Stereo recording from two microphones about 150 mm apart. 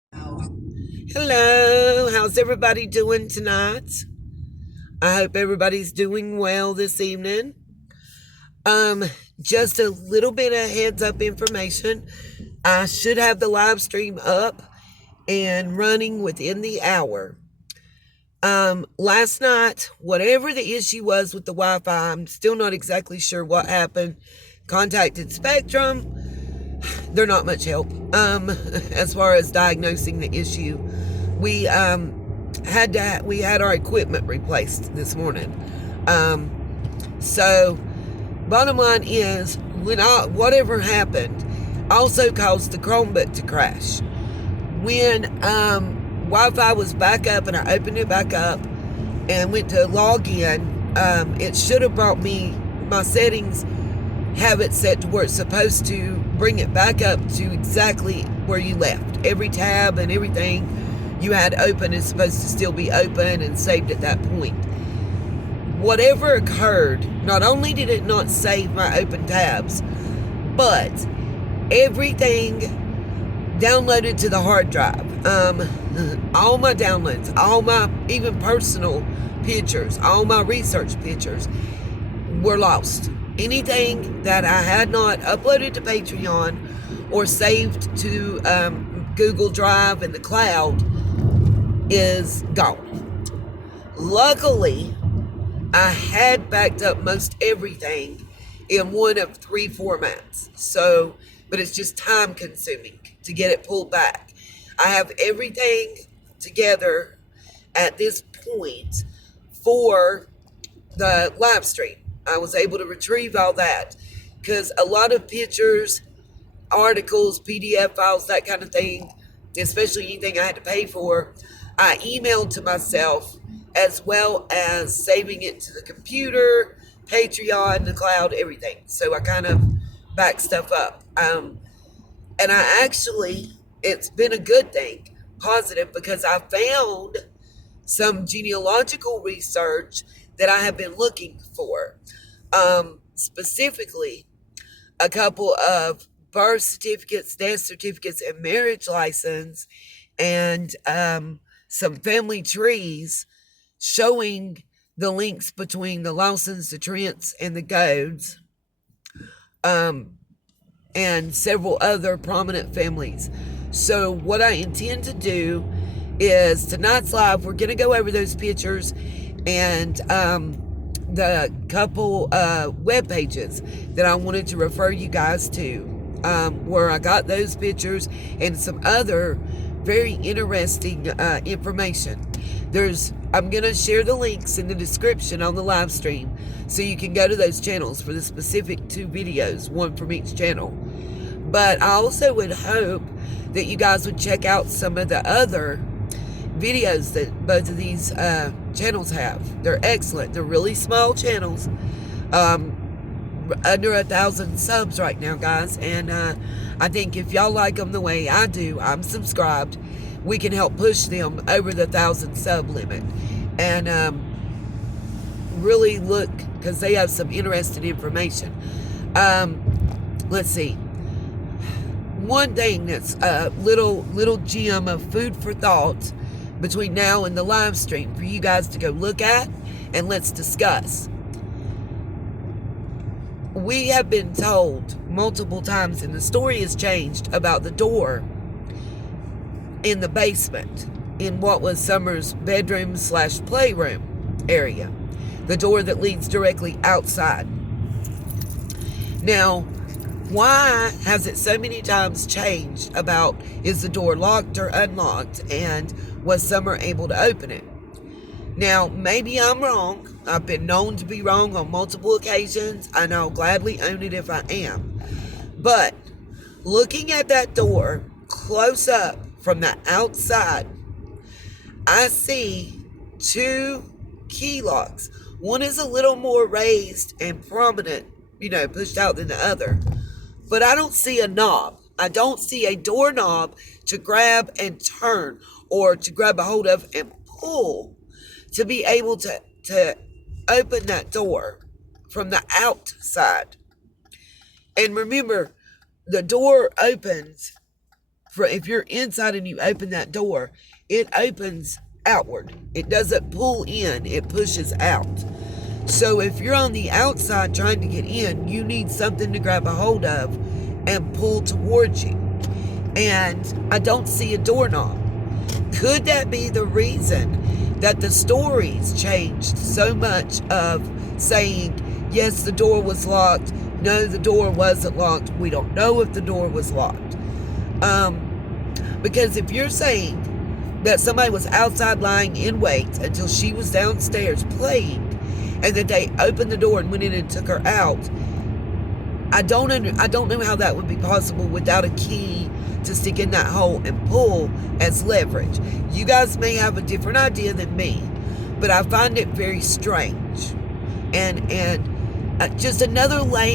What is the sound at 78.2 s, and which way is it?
Speech, 15° left (ahead or behind).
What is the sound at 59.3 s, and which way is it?
Speech, 15° left (ahead or behind).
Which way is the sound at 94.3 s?
25° left (ahead or behind).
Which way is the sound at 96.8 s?
15° left (ahead or behind).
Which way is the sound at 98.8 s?
20° left (ahead or behind).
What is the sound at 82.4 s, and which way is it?
Speech, 20° left (ahead or behind).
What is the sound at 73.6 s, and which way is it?
Speech, 50° right (ahead or behind).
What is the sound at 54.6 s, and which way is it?
Speech, 15° left (ahead or behind).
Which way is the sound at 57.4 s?
50° right (ahead or behind).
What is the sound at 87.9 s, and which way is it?
Speech, 20° left (ahead or behind).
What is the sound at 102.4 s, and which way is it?
Speech, 20° left (ahead or behind).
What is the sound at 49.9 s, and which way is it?
Speech, 55° right (ahead or behind).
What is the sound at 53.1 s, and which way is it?
Speech, 50° right (ahead or behind).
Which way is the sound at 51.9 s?
20° left (ahead or behind).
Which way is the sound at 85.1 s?
20° left (ahead or behind).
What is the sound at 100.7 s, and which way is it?
Speech, 20° left (ahead or behind).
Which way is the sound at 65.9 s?
15° left (ahead or behind).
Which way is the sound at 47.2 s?
15° left (ahead or behind).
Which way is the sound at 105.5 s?
50° right (ahead or behind).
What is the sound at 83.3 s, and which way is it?
Speech, 50° right (ahead or behind).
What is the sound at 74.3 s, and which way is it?
Speech, 20° left (ahead or behind).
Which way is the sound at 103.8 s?
15° left (ahead or behind).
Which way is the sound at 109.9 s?
20° left (ahead or behind).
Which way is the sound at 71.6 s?
50° right (ahead or behind).